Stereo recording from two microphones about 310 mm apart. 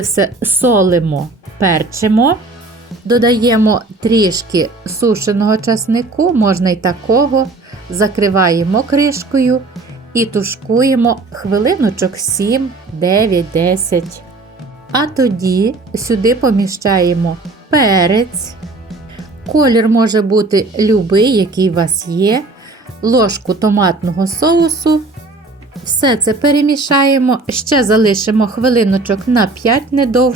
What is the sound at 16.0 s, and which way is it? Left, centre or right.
Speech, centre.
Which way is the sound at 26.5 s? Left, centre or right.
Centre.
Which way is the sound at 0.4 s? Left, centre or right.
Centre.